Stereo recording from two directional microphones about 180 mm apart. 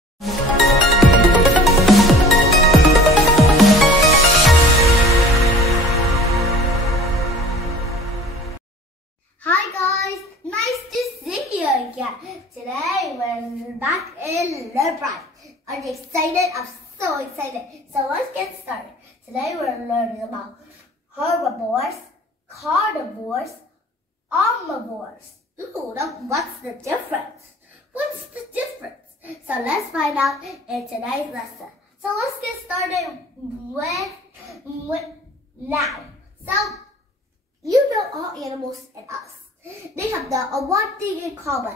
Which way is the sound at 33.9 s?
Centre (ahead or behind).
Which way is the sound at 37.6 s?
20° right (ahead or behind).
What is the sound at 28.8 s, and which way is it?
A child's voice, 5° right (ahead or behind).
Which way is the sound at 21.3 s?
Centre (ahead or behind).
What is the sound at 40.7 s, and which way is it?
A child's voice, 15° right (ahead or behind).